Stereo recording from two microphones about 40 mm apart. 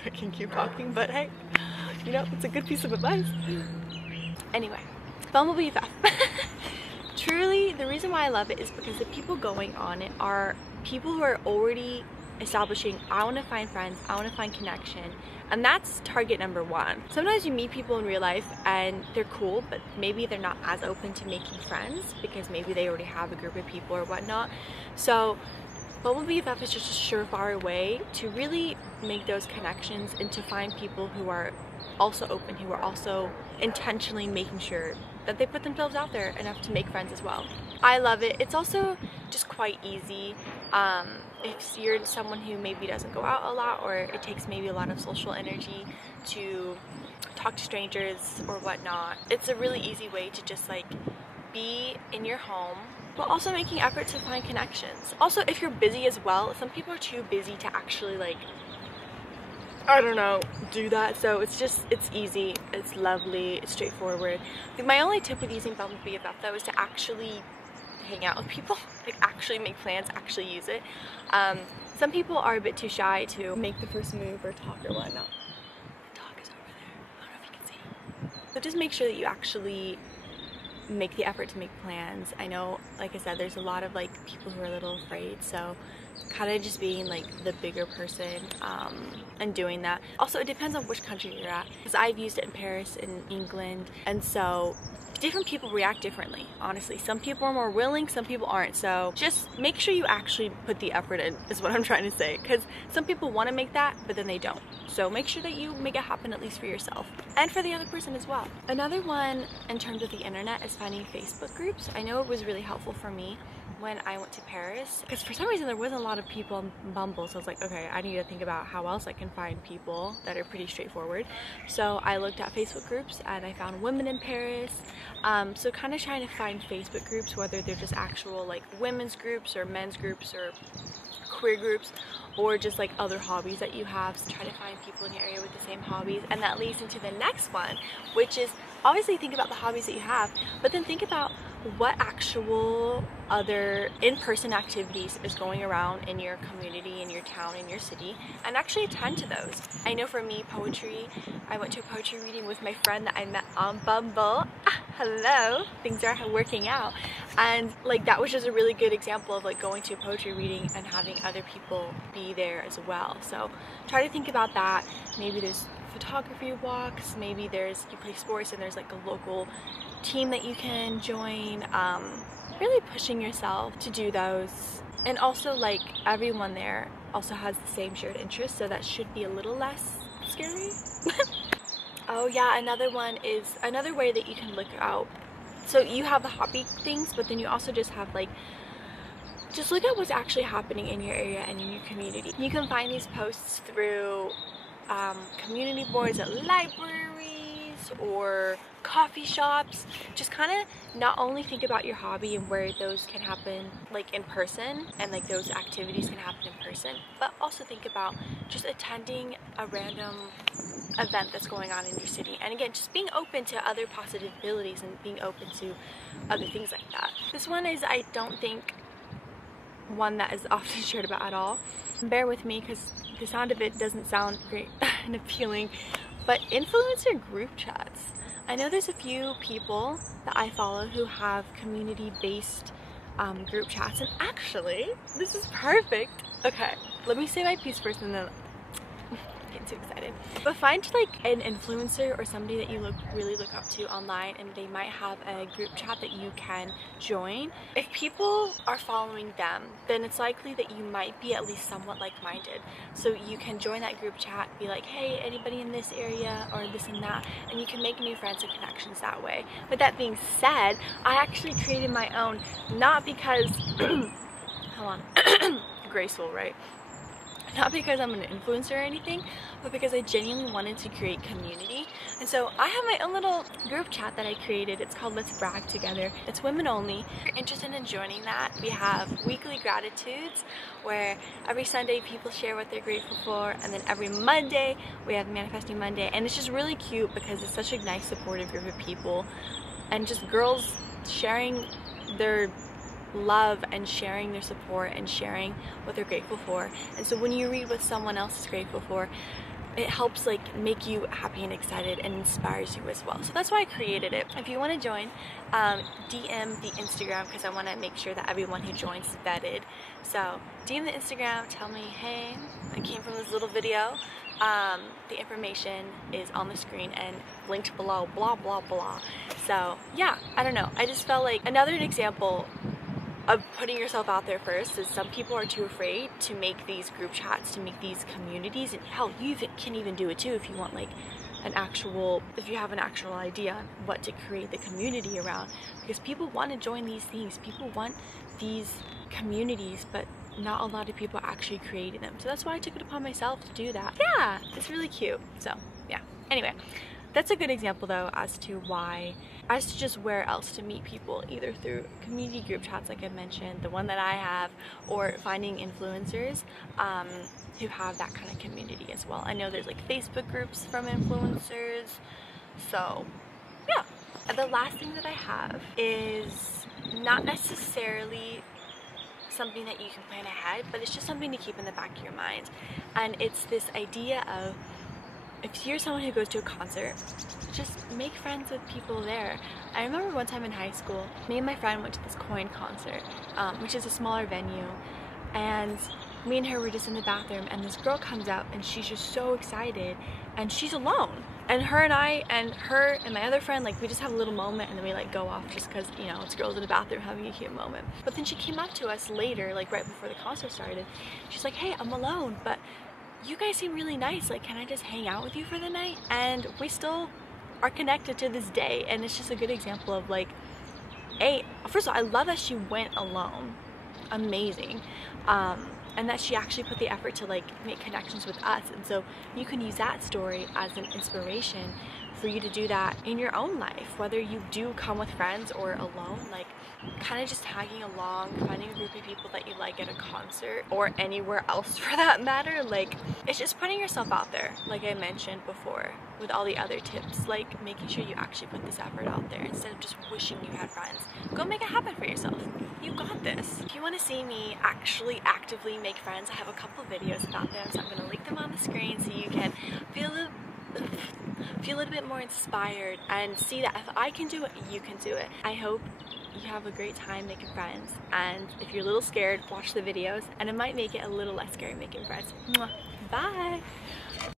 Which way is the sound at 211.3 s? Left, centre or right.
Right.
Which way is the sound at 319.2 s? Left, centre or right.
Centre.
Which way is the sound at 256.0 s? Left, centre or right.
Right.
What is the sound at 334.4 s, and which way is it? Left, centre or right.
Speech, right.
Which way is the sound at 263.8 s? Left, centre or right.
Centre.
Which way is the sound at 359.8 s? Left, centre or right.
Centre.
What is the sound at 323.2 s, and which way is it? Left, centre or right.
Speech, centre.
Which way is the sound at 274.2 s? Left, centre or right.
Centre.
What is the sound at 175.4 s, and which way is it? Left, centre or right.
Speech, left.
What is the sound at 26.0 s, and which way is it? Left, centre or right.
A woman's voice, centre.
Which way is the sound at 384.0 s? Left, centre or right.
Centre.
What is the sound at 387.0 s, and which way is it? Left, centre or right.
Speech, right.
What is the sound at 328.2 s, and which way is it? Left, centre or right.
Speech, centre.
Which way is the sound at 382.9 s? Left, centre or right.
Right.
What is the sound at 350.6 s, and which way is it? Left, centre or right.
A woman's voice, centre.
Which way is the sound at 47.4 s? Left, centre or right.
Centre.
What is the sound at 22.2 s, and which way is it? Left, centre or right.
A woman's voice, centre.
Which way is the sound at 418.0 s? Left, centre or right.
Centre.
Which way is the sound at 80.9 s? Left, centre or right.
Right.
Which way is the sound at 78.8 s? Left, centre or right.
Centre.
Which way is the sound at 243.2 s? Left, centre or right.
Right.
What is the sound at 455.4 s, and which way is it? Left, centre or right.
Speech, centre.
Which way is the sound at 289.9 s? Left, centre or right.
Right.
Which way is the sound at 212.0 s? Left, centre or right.
Centre.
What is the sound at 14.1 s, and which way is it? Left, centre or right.
Speech, right.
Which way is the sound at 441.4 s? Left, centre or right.
Centre.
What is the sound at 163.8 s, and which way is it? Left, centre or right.
Speech, centre.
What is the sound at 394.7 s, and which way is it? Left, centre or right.
Speech, centre.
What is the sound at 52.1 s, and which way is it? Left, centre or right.
Speech, centre.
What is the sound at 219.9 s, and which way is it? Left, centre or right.
Speech, centre.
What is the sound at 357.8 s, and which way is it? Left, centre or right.
A woman's voice, centre.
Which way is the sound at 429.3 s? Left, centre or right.
Centre.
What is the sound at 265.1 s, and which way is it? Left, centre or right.
Throat clearing, centre.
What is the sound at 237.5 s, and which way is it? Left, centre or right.
Speech, right.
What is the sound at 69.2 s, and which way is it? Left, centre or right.
Speech, centre.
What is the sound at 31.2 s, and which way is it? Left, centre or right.
Speech, centre.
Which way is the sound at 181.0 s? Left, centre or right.
Centre.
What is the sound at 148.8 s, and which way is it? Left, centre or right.
Speech, centre.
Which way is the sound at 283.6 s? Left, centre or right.
Right.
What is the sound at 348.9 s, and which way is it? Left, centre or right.
A woman's voice, centre.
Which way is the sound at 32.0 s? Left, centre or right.
Right.